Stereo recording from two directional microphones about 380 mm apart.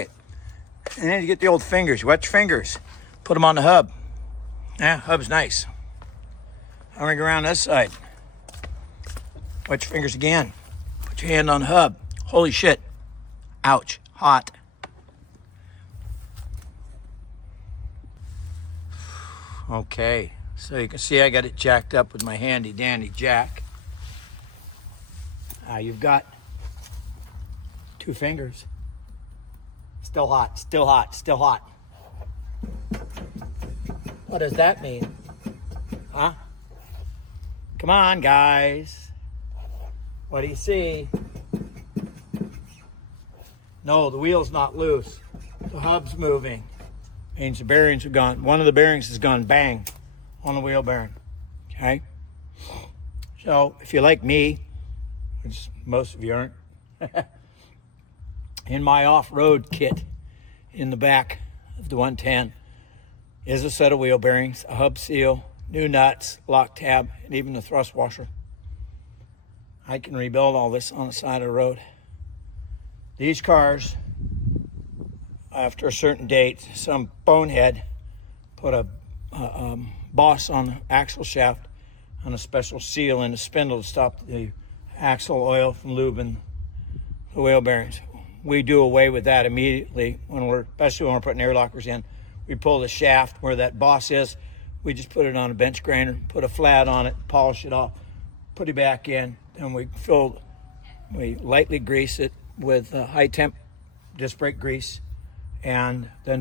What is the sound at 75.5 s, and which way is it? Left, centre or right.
A man's voice, centre.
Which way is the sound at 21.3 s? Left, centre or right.
Centre.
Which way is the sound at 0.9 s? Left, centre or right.
Centre.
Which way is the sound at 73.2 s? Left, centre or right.
Centre.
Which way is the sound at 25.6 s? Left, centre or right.
Left.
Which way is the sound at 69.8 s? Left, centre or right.
Centre.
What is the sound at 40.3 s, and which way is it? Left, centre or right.
Speech, centre.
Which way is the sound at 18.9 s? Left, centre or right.
Centre.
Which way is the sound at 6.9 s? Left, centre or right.
Centre.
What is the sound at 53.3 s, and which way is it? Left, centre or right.
Speech, centre.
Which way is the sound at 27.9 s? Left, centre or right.
Centre.